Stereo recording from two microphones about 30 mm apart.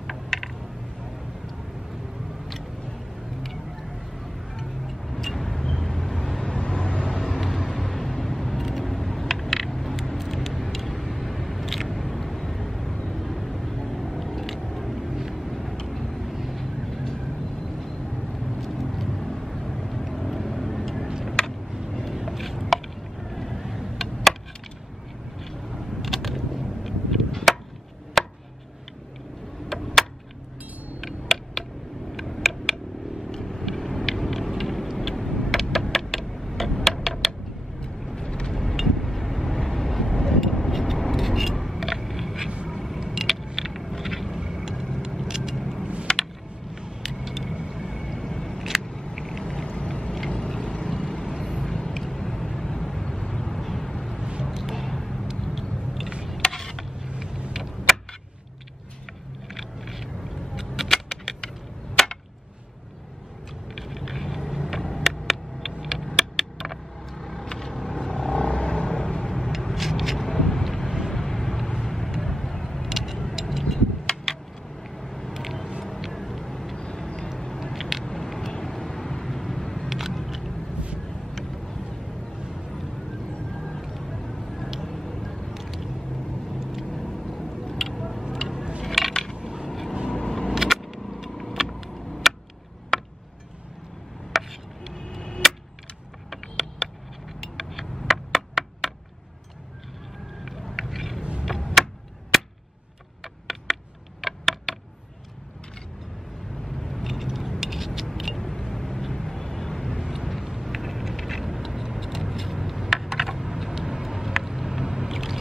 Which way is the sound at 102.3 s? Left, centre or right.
Centre.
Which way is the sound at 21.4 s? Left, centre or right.
Centre.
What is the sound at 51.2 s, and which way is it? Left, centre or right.
Vehicle, centre.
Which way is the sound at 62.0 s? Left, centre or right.
Centre.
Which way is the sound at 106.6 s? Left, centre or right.
Centre.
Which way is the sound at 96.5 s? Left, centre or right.
Centre.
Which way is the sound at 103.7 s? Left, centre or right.
Centre.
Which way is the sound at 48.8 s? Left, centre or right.
Centre.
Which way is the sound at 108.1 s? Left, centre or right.
Centre.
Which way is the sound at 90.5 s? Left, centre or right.
Centre.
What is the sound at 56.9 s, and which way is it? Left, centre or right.
Vehicle, right.